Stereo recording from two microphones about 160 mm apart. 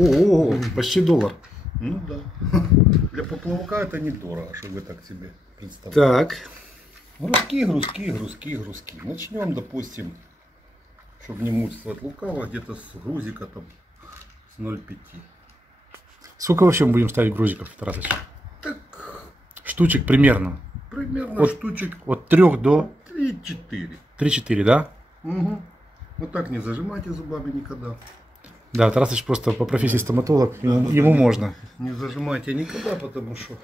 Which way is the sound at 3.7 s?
15° right (ahead or behind).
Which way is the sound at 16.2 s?
20° right (ahead or behind).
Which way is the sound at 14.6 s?
15° right (ahead or behind).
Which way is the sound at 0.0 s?
Centre (ahead or behind).